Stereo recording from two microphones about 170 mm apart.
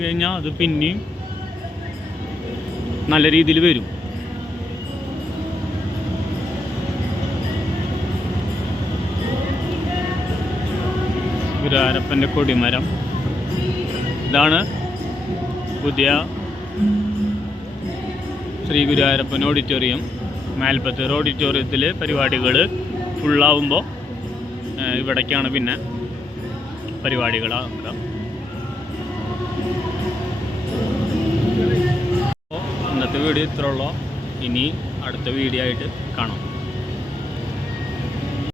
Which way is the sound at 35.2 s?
5° right (ahead or behind).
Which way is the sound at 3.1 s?
5° right (ahead or behind).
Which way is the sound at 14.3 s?
5° right (ahead or behind).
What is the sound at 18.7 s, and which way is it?
A man's voice, centre (ahead or behind).